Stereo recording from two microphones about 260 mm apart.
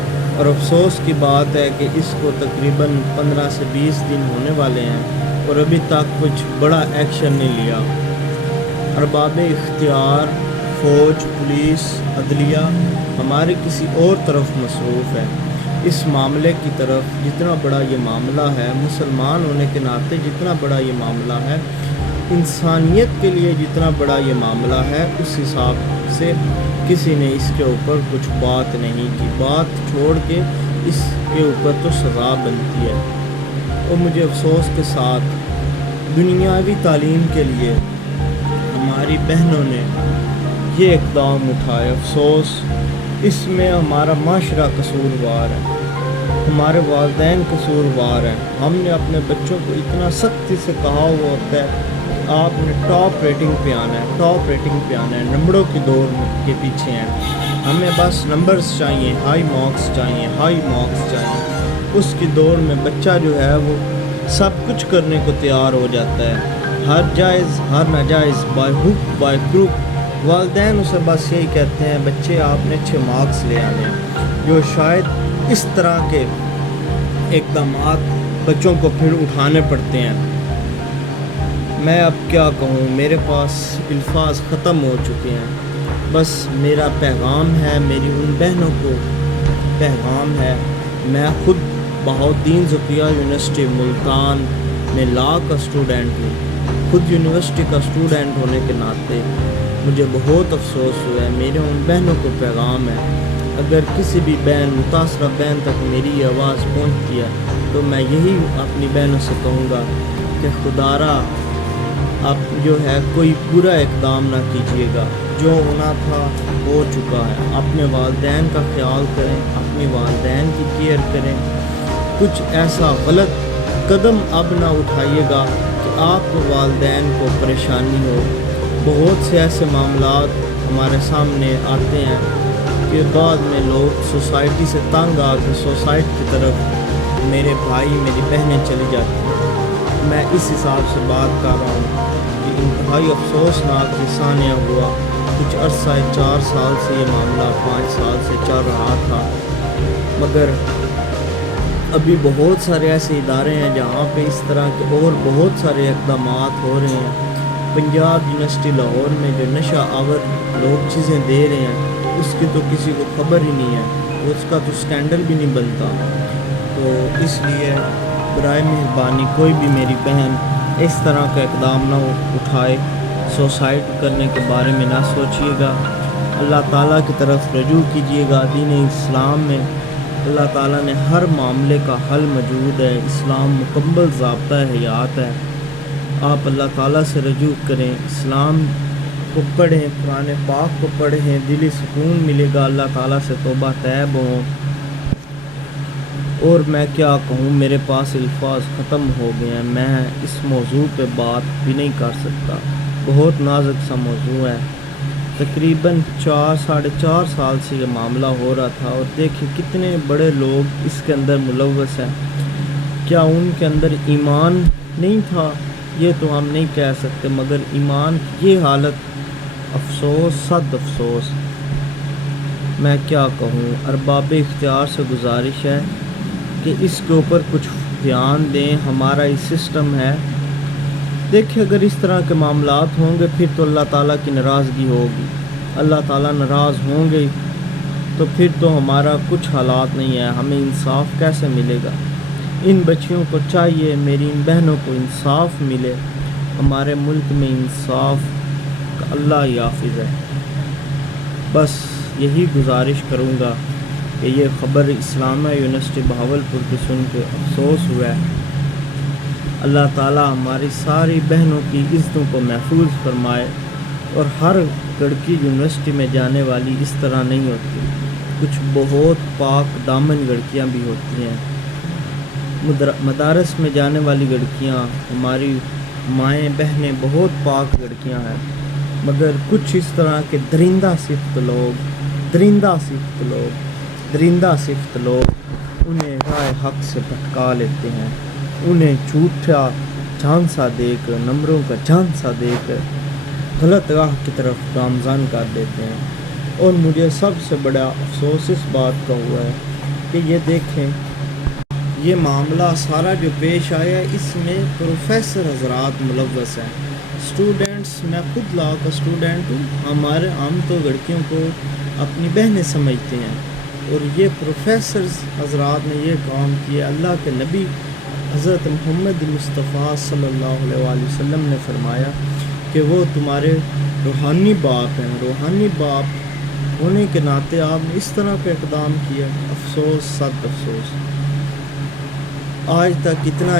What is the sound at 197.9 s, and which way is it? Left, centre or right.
Speech, left.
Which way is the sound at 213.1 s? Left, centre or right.
Left.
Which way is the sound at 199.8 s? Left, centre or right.
Left.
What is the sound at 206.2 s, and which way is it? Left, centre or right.
Speech, left.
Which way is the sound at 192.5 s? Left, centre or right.
Left.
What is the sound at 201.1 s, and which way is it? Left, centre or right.
Speech, left.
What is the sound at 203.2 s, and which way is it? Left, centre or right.
Speech, left.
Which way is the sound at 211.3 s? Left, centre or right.
Left.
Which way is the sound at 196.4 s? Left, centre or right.
Left.